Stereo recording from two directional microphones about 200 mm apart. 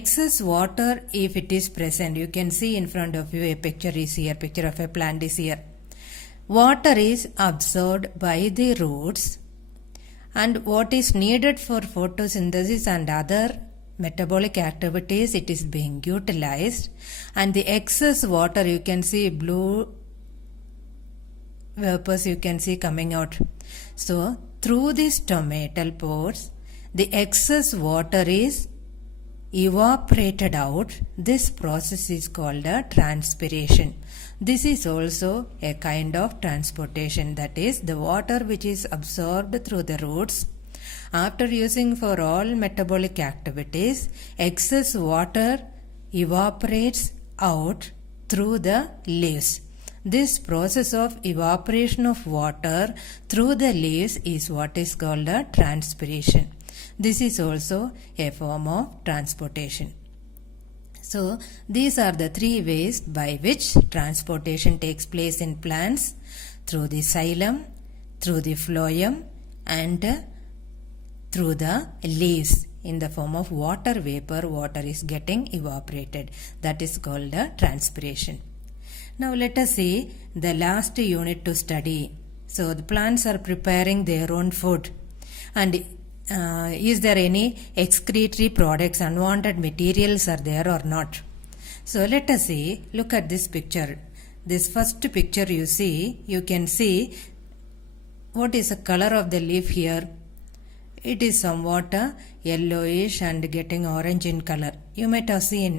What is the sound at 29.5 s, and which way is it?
A woman's voice, 45° left (ahead or behind).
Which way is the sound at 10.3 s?
45° left (ahead or behind).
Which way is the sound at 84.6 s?
45° left (ahead or behind).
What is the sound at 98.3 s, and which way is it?
A woman's voice, 45° left (ahead or behind).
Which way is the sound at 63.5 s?
45° left (ahead or behind).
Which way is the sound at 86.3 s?
50° left (ahead or behind).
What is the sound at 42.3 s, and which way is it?
Speech, 45° left (ahead or behind).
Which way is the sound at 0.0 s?
45° left (ahead or behind).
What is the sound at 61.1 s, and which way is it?
Speech, 45° left (ahead or behind).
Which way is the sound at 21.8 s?
45° left (ahead or behind).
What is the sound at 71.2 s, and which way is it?
A woman's voice, 45° left (ahead or behind).